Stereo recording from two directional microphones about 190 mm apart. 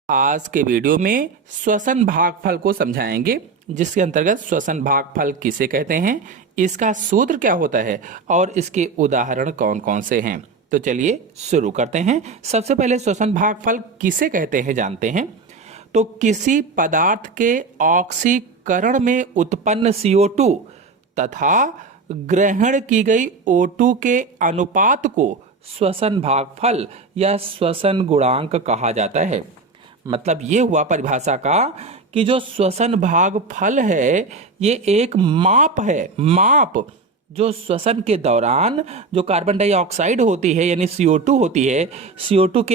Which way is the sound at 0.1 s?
45° right (ahead or behind).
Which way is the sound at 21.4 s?
40° right (ahead or behind).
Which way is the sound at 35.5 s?
40° right (ahead or behind).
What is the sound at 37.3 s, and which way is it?
Speech, 30° right (ahead or behind).